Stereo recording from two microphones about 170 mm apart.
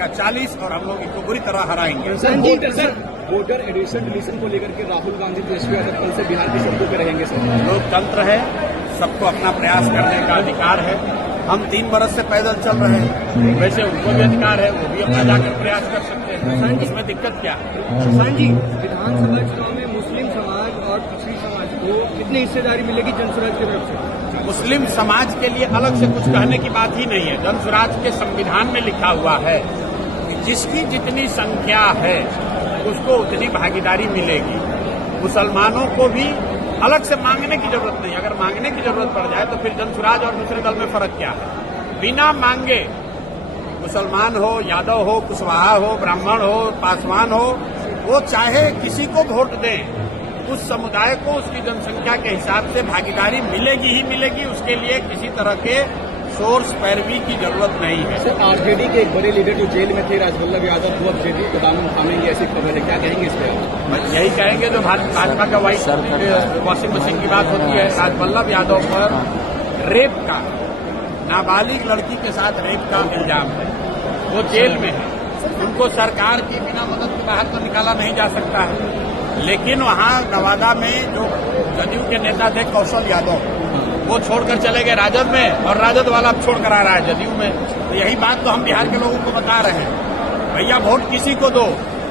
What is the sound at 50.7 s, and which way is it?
Speech, 10° left (ahead or behind).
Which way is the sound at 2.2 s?
60° right (ahead or behind).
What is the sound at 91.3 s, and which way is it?
Speech, 10° left (ahead or behind).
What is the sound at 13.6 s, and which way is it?
Speech, centre (ahead or behind).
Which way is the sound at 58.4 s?
70° right (ahead or behind).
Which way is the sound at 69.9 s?
15° left (ahead or behind).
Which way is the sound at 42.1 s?
10° left (ahead or behind).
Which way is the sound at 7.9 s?
15° left (ahead or behind).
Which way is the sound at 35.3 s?
10° left (ahead or behind).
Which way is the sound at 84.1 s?
Centre (ahead or behind).